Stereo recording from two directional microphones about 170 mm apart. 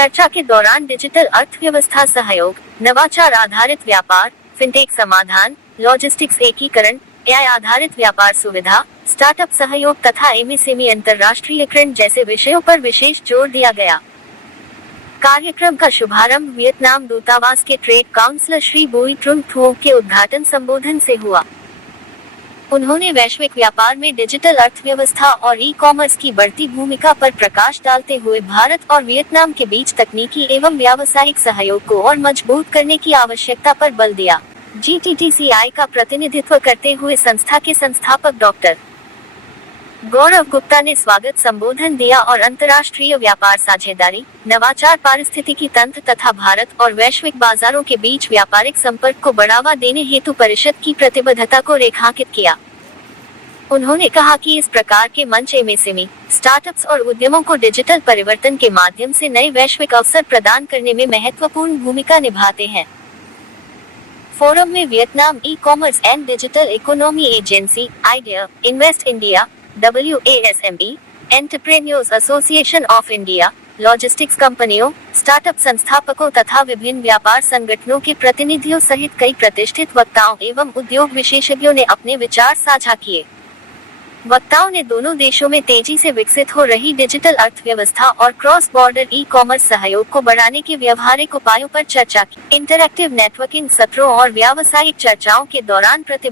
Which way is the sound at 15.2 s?
15° left (ahead or behind).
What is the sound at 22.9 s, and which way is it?
Speech, 10° left (ahead or behind).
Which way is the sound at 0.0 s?
15° left (ahead or behind).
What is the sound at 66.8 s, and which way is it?
Speech, 30° left (ahead or behind).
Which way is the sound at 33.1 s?
20° left (ahead or behind).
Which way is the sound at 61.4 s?
30° left (ahead or behind).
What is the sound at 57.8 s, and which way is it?
Speech, 10° left (ahead or behind).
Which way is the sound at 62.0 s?
10° left (ahead or behind).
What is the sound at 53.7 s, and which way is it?
Speech, 10° left (ahead or behind).